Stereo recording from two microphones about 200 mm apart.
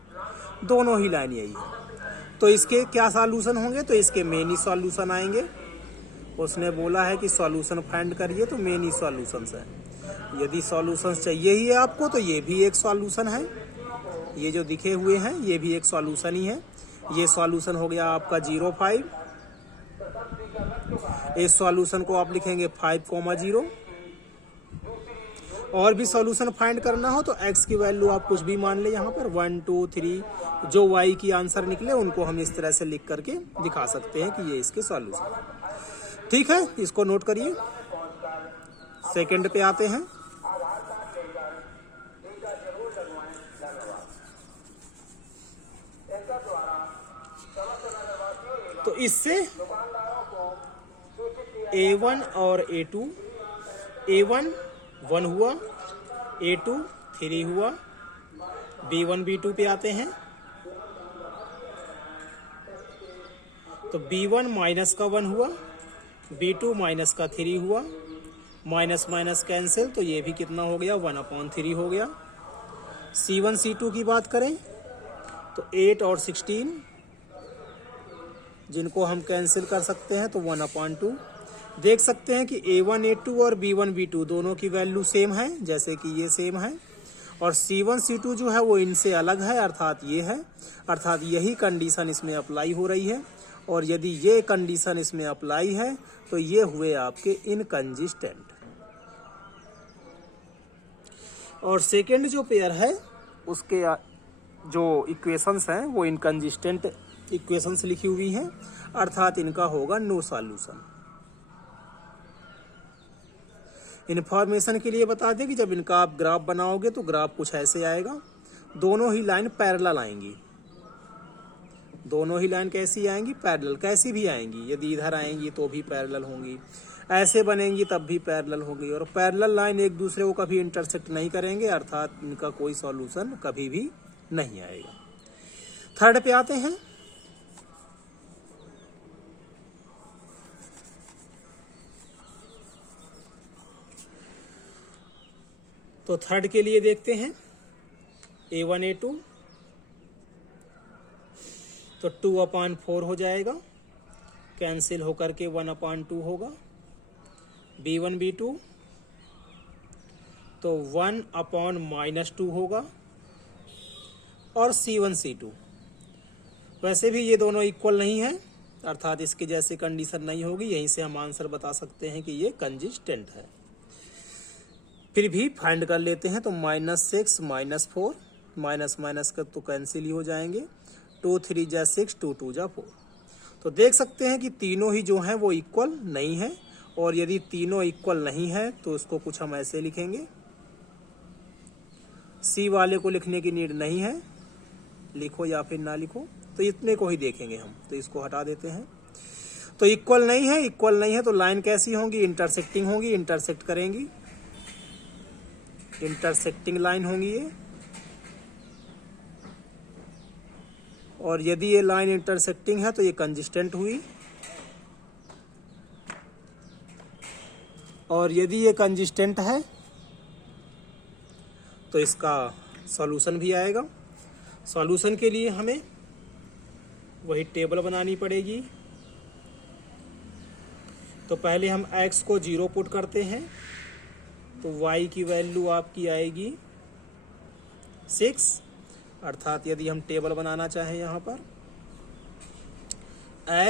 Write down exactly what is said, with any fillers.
दोनों ही लाइन यही है। तो इसके क्या सॉल्यूशन होंगे, तो इसके मेन ही सॉल्यूशन आएंगे। उसने बोला है कि सॉल्यूशन फाइंड करिए, तो मेन ही सॉल्यूशन है। यदि सॉल्यूशन चाहिए ही है आपको तो ये भी एक सॉल्यूशन है, ये जो दिखे हुए हैं ये भी एक सॉल्यूशन ही है। ये सॉल्यूशन हो गया आपका जीरो फाइव, इस सॉल्यूशन को आप लिखेंगे फाइव कोमा जीरो। और भी सॉल्यूशन फाइंड करना हो तो x की वैल्यू आप कुछ भी मान ले, यहाँ पर वन टू थ्री जो y की आंसर निकले उनको हम इस तरह से लिख करके दिखा सकते हैं कि ये इसके सॉल्यूशन है। ठीक है, इसको नोट करिए। सेकंड पे आते हैं। तो इससे ए वन और ए टू, ए वन वन हुआ, ए टू थ्री हुआ। बी वन बी टू पे आते हैं। तो बी वन माइनस का वन हुआ, बी टू माइनस का थ्री हुआ, माइनस माइनस कैंसिल, तो ये भी कितना हो गया, वन अपॉन थ्री हो गया। सी वन सी टू की बात करें तो एट और सिक्सटीन जिनको हम कैंसिल कर सकते हैं तो वन अपॉन टू। देख सकते हैं कि ए वन ए टू और बी वन बी टू दोनों की वैल्यू सेम है, जैसे कि ये सेम है। और सी वन सी टू जो है वो इनसे अलग है, अर्थात ये है, अर्थात यही कंडीशन इसमें अप्लाई हो रही है। और यदि ये कंडीशन इसमें अप्लाई है तो ये हुए आपके इनकंसिस्टेंट। और सेकेंड जो पेयर है उसके जो इक्वेशंस हैं वो इनकंसिस्टेंट इक्वेशंस लिखी हुई हैं, अर्थात इनका होगा नो सॉल्यूशन। इन्फॉर्मेशन के लिए बता दें कि जब इनका आप ग्राफ बनाओगे तो ग्राफ कुछ ऐसे आएगा। दोनों ही लाइन पैरेलल आएंगी। दोनों ही लाइन कैसी आएंगी, पैरेलल। कैसी भी आएंगी, यदि इधर आएंगी तो भी पैरेलल होंगी, ऐसे बनेंगी तब भी पैरेलल होंगी। और पैरेलल लाइन एक दूसरे को कभी इंटरसेक्ट नहीं करेंगे, अर्थात इनका कोई सॉल्यूशन कभी भी नहीं आएगा। थर्ड पे आते हैं। तो थर्ड के लिए देखते हैं ए वन ए टू, तो टू अपॉन फोर हो जाएगा, कैंसिल होकर के वन अपॉन टू होगा। बी वन बी टू तो वन अपॉन माइनस टू होगा। और सी वन सी टू, वैसे भी ये दोनों इक्वल नहीं है, अर्थात इसके जैसे कंडीशन नहीं होगी। यहीं से हम आंसर बता सकते हैं कि ये कंसिस्टेंट है। फिर भी फाइंड कर लेते हैं। तो minus six minus four, minus minus का तो कैंसिल ही हो जाएंगे। टू थ्री जा सिक्स, टू टू जा फोर। तो देख सकते हैं कि तीनों ही जो हैं वो इक्वल नहीं है। और यदि तीनों इक्वल नहीं है तो उसको कुछ हम ऐसे लिखेंगे। सी वाले को लिखने की नीड नहीं है, लिखो या फिर ना लिखो, तो इतने को ही देखेंगे हम। तो इसको हटा देते हैं। तो इक्वल नहीं है, इक्वल नहीं है तो लाइन कैसी होंगी, इंटरसेक्टिंग होंगी, इंटरसेक्ट करेंगी, इंटरसेक्टिंग लाइन होंगी ये। और यदि ये लाइन इंटरसेक्टिंग है तो ये कंसिस्टेंट हुई। और यदि ये कंसिस्टेंट है तो इसका सॉल्यूशन भी आएगा। सॉल्यूशन के लिए हमें वही टेबल बनानी पड़ेगी। तो पहले हम x को जीरो पुट करते हैं, तो y की वैल्यू आपकी आएगी सिक्स। अर्थात यदि हम टेबल बनाना चाहें यहाँ पर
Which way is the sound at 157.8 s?
30° right (ahead or behind).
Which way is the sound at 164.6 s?
25° right (ahead or behind).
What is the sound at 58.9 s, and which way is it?
Speech, 35° right (ahead or behind).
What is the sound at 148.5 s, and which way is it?
Speech, 35° right (ahead or behind).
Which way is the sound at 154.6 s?
35° right (ahead or behind).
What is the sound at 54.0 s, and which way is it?
Speech, 45° right (ahead or behind).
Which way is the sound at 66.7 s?
35° right (ahead or behind).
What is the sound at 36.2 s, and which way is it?
Speech, 15° right (ahead or behind).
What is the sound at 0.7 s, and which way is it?
A man's voice, 15° right (ahead or behind).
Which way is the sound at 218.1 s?
25° right (ahead or behind).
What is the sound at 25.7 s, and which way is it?
Speech, 20° right (ahead or behind).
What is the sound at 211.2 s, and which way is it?
Speech, 10° right (ahead or behind).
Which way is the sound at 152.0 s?
35° right (ahead or behind).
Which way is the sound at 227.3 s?
35° right (ahead or behind).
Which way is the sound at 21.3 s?
15° right (ahead or behind).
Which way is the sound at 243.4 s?
25° right (ahead or behind).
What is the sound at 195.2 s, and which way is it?
Speech, 15° right (ahead or behind).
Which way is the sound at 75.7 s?
30° right (ahead or behind).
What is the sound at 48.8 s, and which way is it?
Speech, 40° right (ahead or behind).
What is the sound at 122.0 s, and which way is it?
Speech, 15° right (ahead or behind).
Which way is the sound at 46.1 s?
45° left (ahead or behind).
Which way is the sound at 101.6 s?
35° right (ahead or behind).